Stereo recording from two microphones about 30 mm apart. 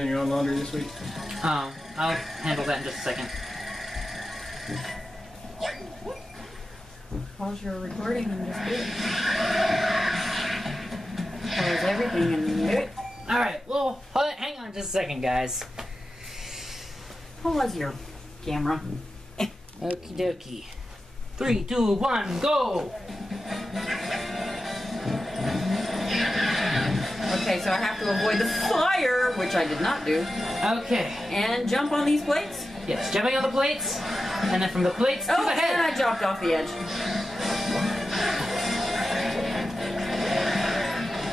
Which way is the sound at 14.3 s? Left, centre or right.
Centre.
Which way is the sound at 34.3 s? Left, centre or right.
Centre.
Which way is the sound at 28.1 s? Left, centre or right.
Centre.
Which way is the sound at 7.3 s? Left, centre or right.
Centre.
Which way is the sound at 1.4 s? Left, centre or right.
Centre.